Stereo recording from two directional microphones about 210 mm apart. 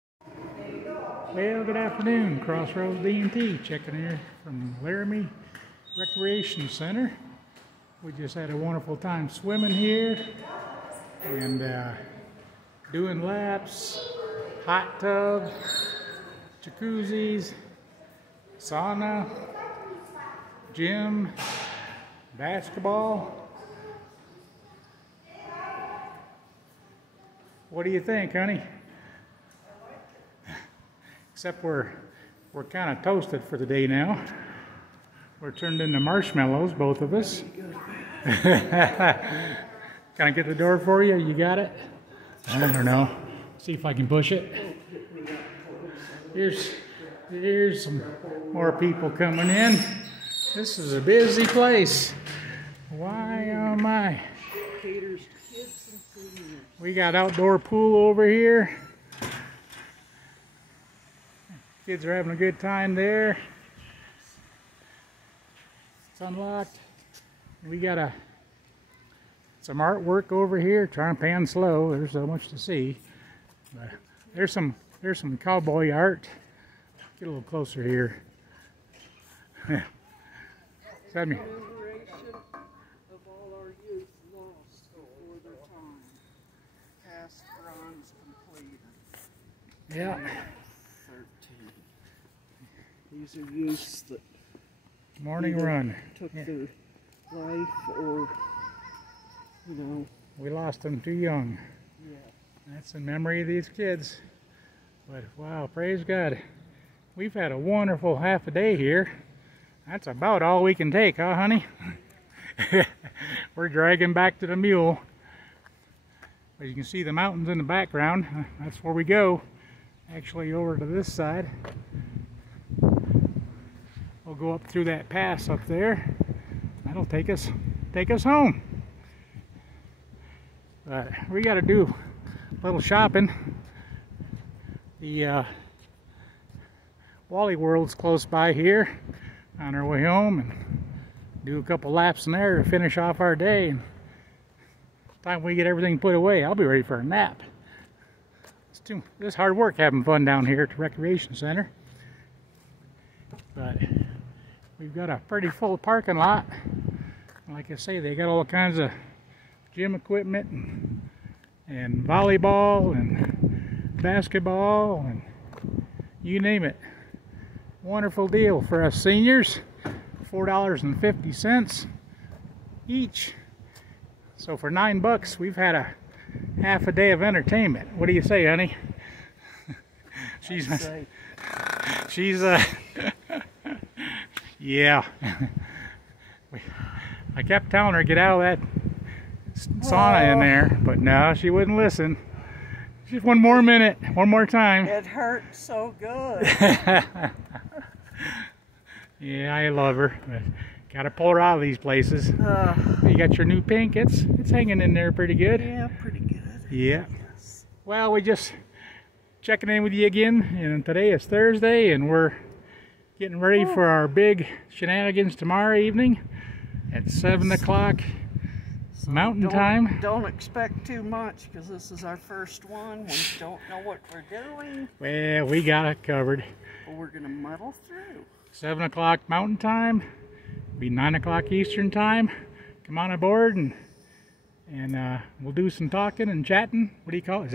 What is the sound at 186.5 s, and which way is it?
Speech, 10° right (ahead or behind).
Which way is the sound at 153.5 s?
20° right (ahead or behind).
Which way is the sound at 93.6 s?
25° left (ahead or behind).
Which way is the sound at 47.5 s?
20° right (ahead or behind).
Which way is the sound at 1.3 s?
10° right (ahead or behind).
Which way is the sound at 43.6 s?
30° right (ahead or behind).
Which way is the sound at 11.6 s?
15° right (ahead or behind).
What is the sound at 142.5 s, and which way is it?
Speech, 10° right (ahead or behind).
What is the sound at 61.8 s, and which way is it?
Speech, 10° right (ahead or behind).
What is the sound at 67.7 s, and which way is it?
Speech, 20° right (ahead or behind).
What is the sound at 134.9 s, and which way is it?
Speech, 20° right (ahead or behind).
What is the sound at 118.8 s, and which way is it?
Speech, 5° right (ahead or behind).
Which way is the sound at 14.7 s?
15° right (ahead or behind).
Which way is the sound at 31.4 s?
5° right (ahead or behind).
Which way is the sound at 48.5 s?
10° right (ahead or behind).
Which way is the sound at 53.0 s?
10° right (ahead or behind).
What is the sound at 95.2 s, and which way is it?
Speech, 15° right (ahead or behind).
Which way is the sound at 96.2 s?
35° left (ahead or behind).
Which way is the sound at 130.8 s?
15° right (ahead or behind).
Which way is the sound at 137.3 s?
10° right (ahead or behind).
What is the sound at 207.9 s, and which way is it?
Speech, 20° right (ahead or behind).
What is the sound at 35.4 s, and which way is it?
Speech, centre (ahead or behind).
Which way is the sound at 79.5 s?
15° right (ahead or behind).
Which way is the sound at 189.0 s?
15° right (ahead or behind).